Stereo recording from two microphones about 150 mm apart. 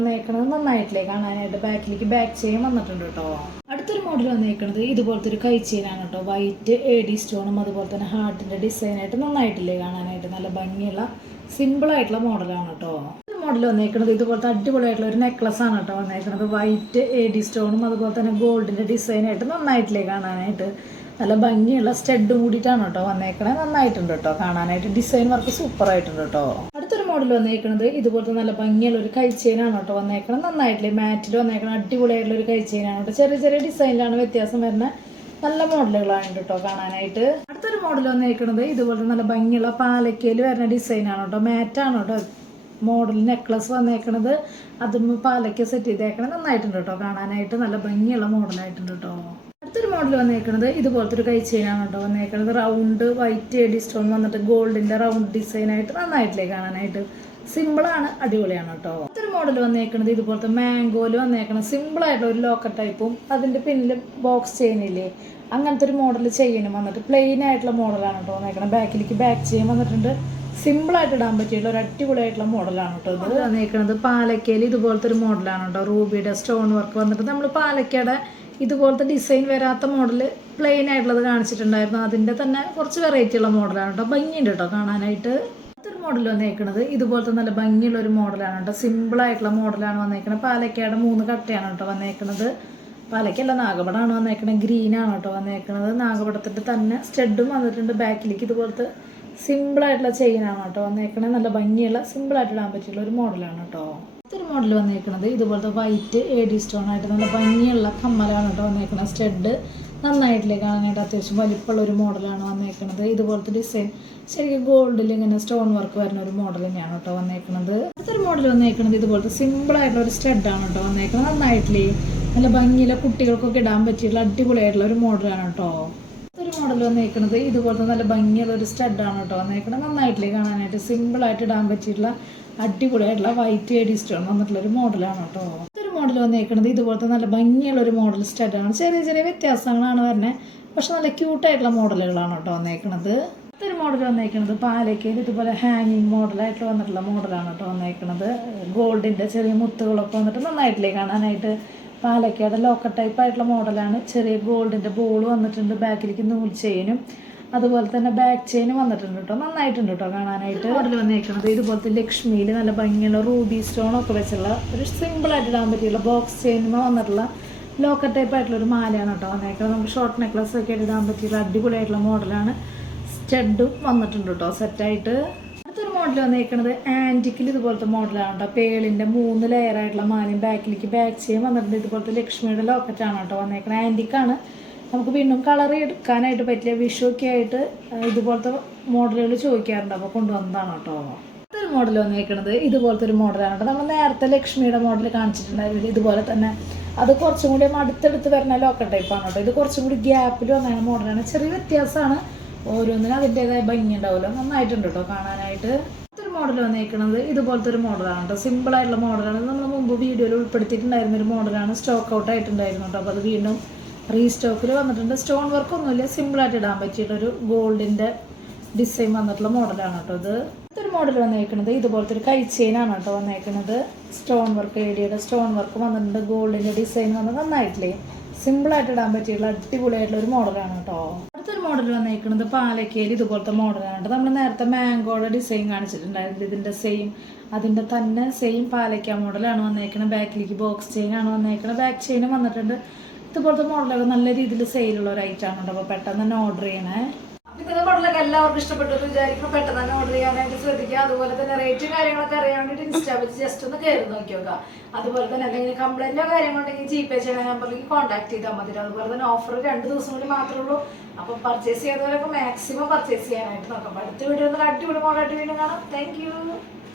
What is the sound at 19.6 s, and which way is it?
A woman's voice, 15° right (ahead or behind).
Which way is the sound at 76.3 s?
Centre (ahead or behind).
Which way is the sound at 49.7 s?
20° right (ahead or behind).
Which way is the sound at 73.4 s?
5° left (ahead or behind).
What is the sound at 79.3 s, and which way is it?
A woman's voice, 5° left (ahead or behind).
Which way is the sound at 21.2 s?
15° right (ahead or behind).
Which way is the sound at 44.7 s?
20° right (ahead or behind).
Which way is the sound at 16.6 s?
25° right (ahead or behind).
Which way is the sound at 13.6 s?
25° right (ahead or behind).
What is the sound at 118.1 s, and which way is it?
A woman's voice, 40° left (ahead or behind).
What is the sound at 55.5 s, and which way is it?
A woman's voice, 20° right (ahead or behind).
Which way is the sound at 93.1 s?
20° right (ahead or behind).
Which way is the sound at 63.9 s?
15° right (ahead or behind).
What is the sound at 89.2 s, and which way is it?
A woman's voice, 20° right (ahead or behind).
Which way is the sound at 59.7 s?
20° right (ahead or behind).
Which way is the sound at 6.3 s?
40° right (ahead or behind).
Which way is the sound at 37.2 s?
20° right (ahead or behind).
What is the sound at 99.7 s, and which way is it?
A woman's voice, 20° right (ahead or behind).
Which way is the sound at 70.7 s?
15° right (ahead or behind).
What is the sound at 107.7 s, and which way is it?
A woman's voice, 35° left (ahead or behind).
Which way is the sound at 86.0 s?
15° right (ahead or behind).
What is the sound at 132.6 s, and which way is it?
A woman's voice, 40° left (ahead or behind).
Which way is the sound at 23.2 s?
25° right (ahead or behind).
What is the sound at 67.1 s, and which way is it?
A woman's voice, 20° right (ahead or behind).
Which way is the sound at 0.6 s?
25° right (ahead or behind).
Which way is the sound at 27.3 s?
25° right (ahead or behind).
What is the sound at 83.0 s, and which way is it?
A woman's voice, 5° left (ahead or behind).